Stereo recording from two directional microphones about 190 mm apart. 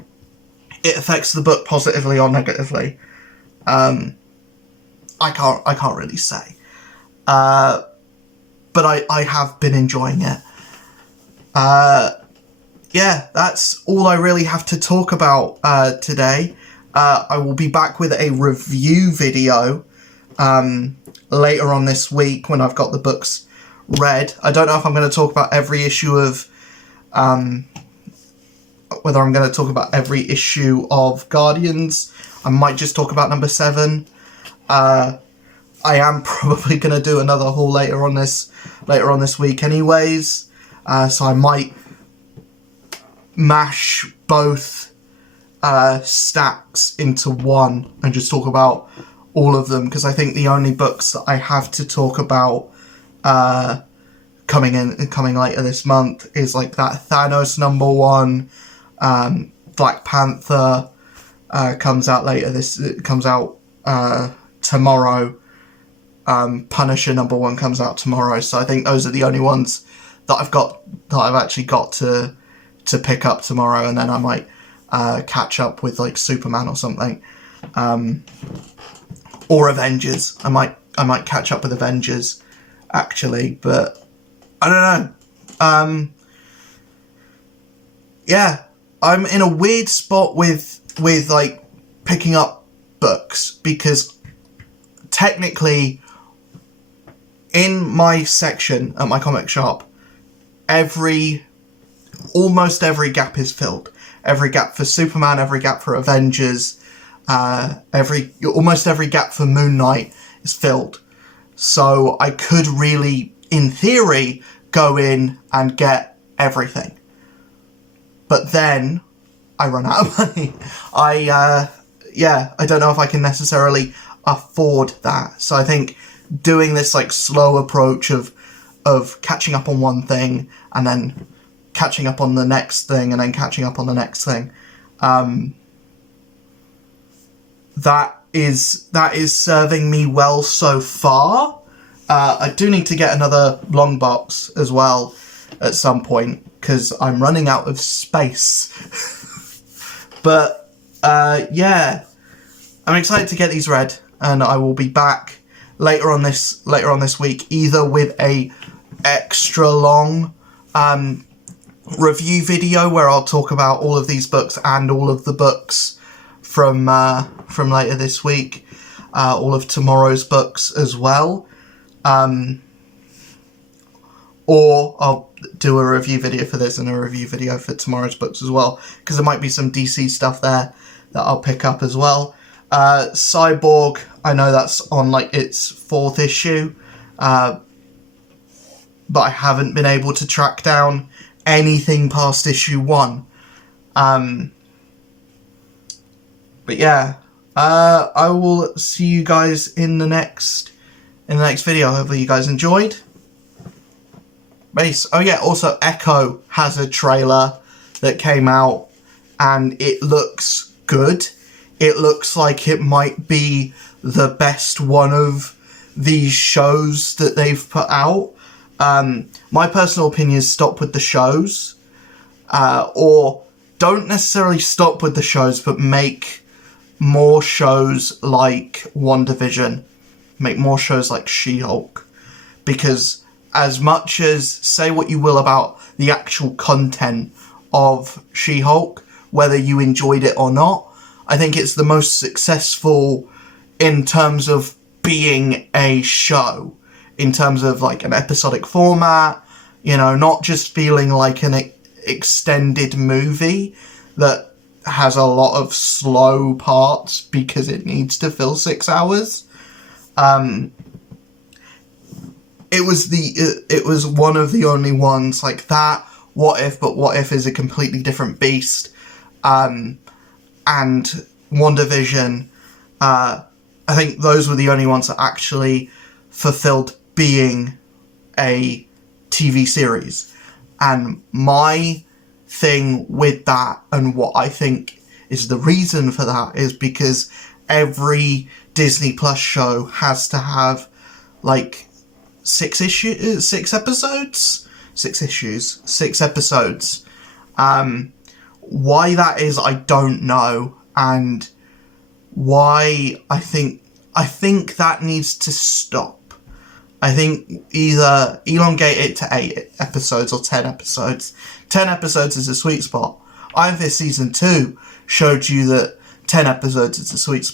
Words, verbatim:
it affects the book positively or negatively. Um, I can't I can't really say. Uh, but I, I have been enjoying it. Uh, yeah, that's all I really have to talk about uh, today. Uh, I will be back with a review video um, later on this week when I've got the books read. I don't know if I'm going to talk about every issue of... Um, whether I'm going to talk about every issue of Guardians. I might just talk about number seven. Uh, I am probably going to do another haul later on this later on this week anyways. Uh, so I might mash both uh, stacks into one and just talk about all of them, because I think the only books that I have to talk about uh, coming in coming later this month is like that Thanos number one. Um, Black Panther uh, comes out later. This it comes out uh, tomorrow. Um, Punisher number one comes out tomorrow. So I think those are the only ones that I've got that I've actually got to to pick up tomorrow, and then I might uh, catch up with like Superman or something, um, or Avengers. I might I might catch up with Avengers actually, but I don't know. Um, yeah. I'm in a weird spot with, with like, picking up books, because technically, in my section at my comic shop, every, almost every gap is filled. Every gap for Superman, every gap for Avengers, uh, every, almost every gap for Moon Knight is filled. So I could really, in theory, go in and get everything. But then I run out of money. I, uh, yeah, I don't know if I can necessarily afford that. So I think doing this like slow approach of, of catching up on one thing and then catching up on the next thing and then catching up on the next thing, um, that is, that is serving me well so far. Uh, I do need to get another long box as well at some point, because I'm running out of space. But, uh, yeah, I'm excited to get these read, and I will be back later on this later on this week, either with a extra long um, review video where I'll talk about all of these books and all of the books from uh, from later this week, uh, all of tomorrow's books as well. Um, Or I'll do a review video for this and a review video for tomorrow's books as well, because there might be some D C stuff there that I'll pick up as well. Uh, Cyborg, I know that's on like its fourth issue, uh, but I haven't been able to track down anything past issue one. Um, but yeah, uh, I will see you guys in the next in the next video. Hopefully you guys enjoyed. Base. Oh yeah, also Echo has a trailer that came out and it looks good. It looks like it might be the best one of these shows that they've put out. Um, my personal opinion is stop with the shows. Uh, or don't necessarily stop with the shows, but make more shows like WandaVision. Make more shows like She-Hulk. Because as much as, say what you will about the actual content of She-Hulk, whether you enjoyed it or not, I think it's the most successful in terms of being a show. In terms of like an episodic format, you know, not just feeling like an e- extended movie that has a lot of slow parts because it needs to fill six hours. Um... It was the it was one of the only ones like that. What If, but What If is a completely different beast. Um, and WandaVision, uh, I think those were the only ones that actually fulfilled being a T V series. And my thing with that, and what I think is the reason for that, is because every Disney Plus show has to have like six issues, six episodes, six issues, six episodes. Um, why that is, I don't know, and why I think I think that needs to stop. I think either elongate it to eight episodes or ten episodes. Ten episodes is a sweet spot. I F S Season two showed you that ten episodes is a sweet spot.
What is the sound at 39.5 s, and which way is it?
Speech, 10° right (ahead or behind).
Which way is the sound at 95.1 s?
15° right (ahead or behind).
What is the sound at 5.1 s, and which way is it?
Speech, 15° right (ahead or behind).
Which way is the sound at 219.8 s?
10° right (ahead or behind).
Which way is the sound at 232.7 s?
10° right (ahead or behind).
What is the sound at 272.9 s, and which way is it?
Speech, 10° right (ahead or behind).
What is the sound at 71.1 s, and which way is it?
Speech, 10° right (ahead or behind).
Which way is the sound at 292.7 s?
15° right (ahead or behind).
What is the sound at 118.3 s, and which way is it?
Speech, 15° right (ahead or behind).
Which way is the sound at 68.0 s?
10° right (ahead or behind).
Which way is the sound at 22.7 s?
15° right (ahead or behind).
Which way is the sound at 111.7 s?
10° right (ahead or behind).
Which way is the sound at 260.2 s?
5° right (ahead or behind).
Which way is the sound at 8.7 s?
10° right (ahead or behind).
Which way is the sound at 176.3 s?
10° right (ahead or behind).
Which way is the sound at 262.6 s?
10° right (ahead or behind).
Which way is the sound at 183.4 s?
5° right (ahead or behind).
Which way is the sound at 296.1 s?
15° right (ahead or behind).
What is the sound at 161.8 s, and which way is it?
Speech, 15° right (ahead or behind).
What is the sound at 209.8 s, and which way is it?
Speech, 10° right (ahead or behind).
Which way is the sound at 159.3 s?
10° right (ahead or behind).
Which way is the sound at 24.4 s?
15° right (ahead or behind).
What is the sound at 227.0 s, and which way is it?
Speech, 10° right (ahead or behind).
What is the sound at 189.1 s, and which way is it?
Speech, 10° right (ahead or behind).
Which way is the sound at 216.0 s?
10° right (ahead or behind).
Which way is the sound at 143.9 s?
10° right (ahead or behind).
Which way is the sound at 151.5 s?
10° right (ahead or behind).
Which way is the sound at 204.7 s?
15° right (ahead or behind).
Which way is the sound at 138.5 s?
10° right (ahead or behind).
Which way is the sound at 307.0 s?
15° right (ahead or behind).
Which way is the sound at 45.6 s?
10° right (ahead or behind).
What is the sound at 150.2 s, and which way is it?
Speech, 10° right (ahead or behind).